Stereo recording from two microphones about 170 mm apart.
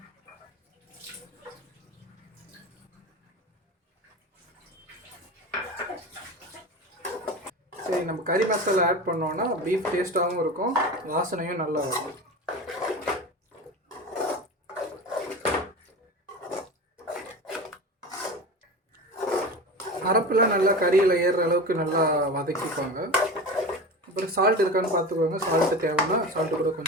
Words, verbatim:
சரி, நம்ம கறி மசாலா ஆட் பண்ணோன்னா பீஃப் டேஸ்ட்டாகவும் இருக்கும், வாசனையும் நல்லா வரும். அரப்பில் நல்லா கறியில் ஏறுற அளவுக்கு நல்லா வதக்கிப்பாங்க. அப்புறம் சால்ட் இருக்கான்னு பார்த்துக்கோங்க. சால்ட்டு தேவைன்னா சால்ட்டு கூட கொஞ்சம்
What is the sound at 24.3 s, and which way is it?
A man's voice, 60° right (ahead or behind).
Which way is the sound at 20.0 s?
60° right (ahead or behind).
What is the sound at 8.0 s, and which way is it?
Speech, 50° right (ahead or behind).